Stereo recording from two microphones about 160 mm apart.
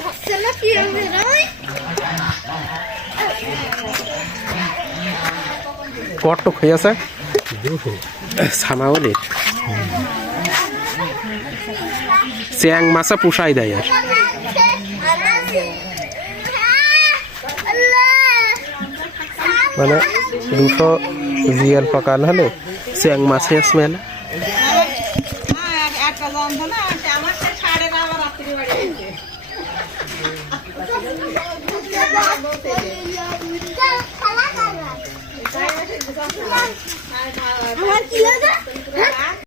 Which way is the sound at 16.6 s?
75° right (ahead or behind).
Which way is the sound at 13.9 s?
75° right (ahead or behind).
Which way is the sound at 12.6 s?
Centre (ahead or behind).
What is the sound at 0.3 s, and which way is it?
Speech, 55° right (ahead or behind).